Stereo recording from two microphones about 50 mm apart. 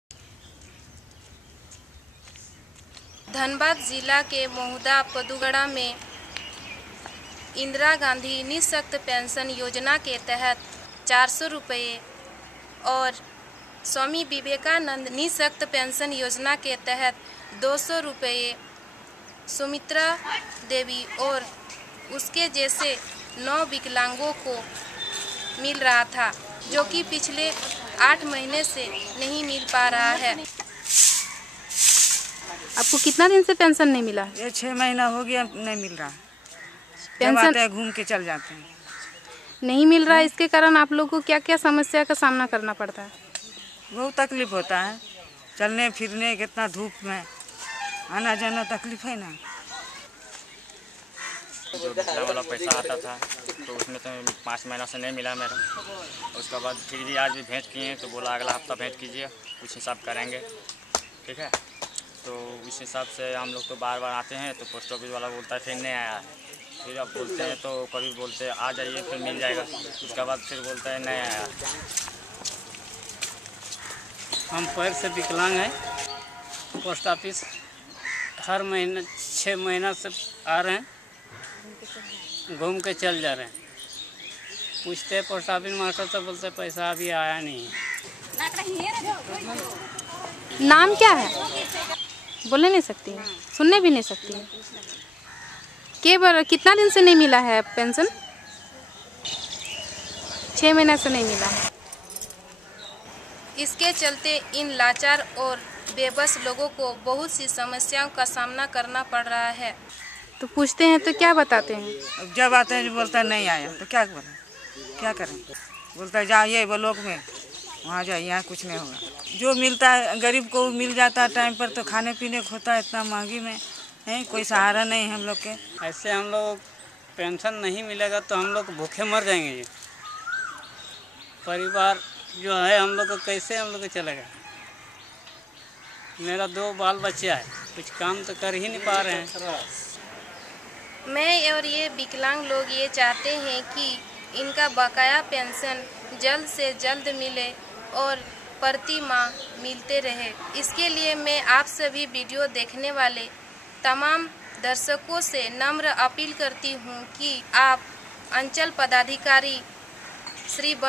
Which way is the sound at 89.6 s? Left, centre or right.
Centre.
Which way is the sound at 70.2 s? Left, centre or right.
Centre.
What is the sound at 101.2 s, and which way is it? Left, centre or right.
Speech, left.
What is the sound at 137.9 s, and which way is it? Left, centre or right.
Speech, centre.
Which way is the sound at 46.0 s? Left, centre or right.
Centre.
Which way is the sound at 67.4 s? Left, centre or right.
Centre.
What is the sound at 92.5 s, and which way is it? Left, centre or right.
Speech, centre.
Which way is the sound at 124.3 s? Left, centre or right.
Centre.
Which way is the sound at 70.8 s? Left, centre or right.
Centre.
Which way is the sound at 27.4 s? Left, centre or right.
Centre.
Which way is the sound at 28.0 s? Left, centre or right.
Centre.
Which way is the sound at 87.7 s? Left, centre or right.
Centre.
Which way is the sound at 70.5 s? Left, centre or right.
Centre.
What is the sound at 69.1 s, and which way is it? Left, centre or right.
Speech, centre.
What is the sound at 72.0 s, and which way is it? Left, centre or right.
Speech, centre.